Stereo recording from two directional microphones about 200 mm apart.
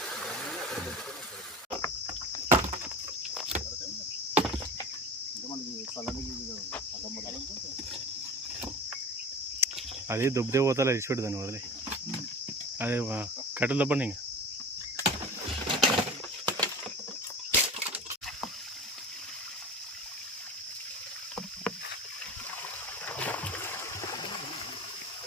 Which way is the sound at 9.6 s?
10° right (ahead or behind).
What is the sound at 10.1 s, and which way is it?
Speech, 15° right (ahead or behind).